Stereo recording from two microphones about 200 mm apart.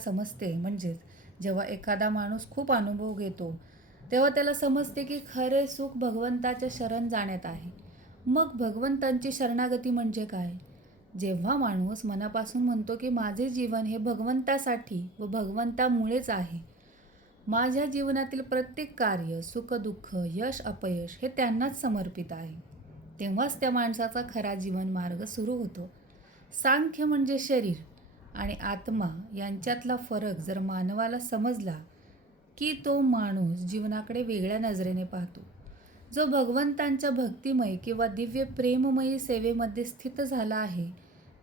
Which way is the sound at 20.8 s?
40° right (ahead or behind).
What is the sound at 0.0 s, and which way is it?
A woman's voice, 40° right (ahead or behind).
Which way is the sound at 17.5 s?
40° right (ahead or behind).